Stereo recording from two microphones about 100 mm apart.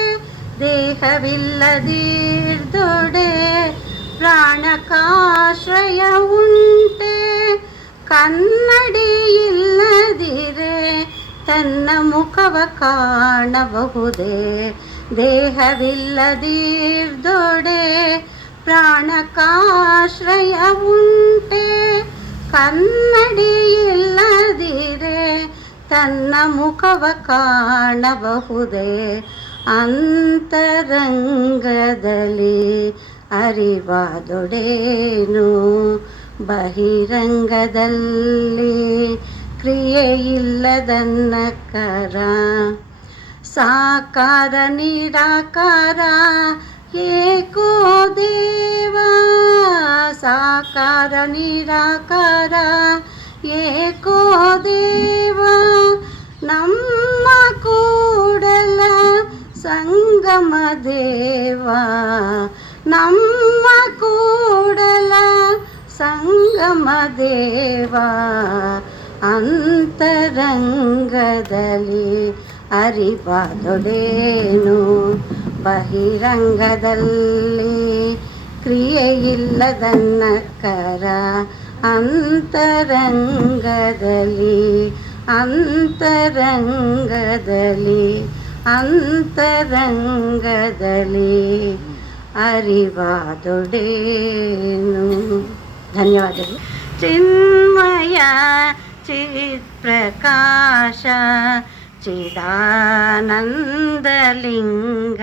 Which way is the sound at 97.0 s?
35° left (ahead or behind).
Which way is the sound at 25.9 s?
50° left (ahead or behind).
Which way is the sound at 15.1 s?
50° left (ahead or behind).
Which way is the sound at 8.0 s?
45° left (ahead or behind).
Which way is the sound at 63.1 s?
55° left (ahead or behind).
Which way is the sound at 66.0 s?
55° left (ahead or behind).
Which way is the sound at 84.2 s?
50° left (ahead or behind).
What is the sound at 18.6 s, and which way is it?
Female singing, 45° left (ahead or behind).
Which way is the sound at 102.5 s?
30° left (ahead or behind).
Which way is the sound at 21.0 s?
50° left (ahead or behind).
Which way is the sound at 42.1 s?
55° left (ahead or behind).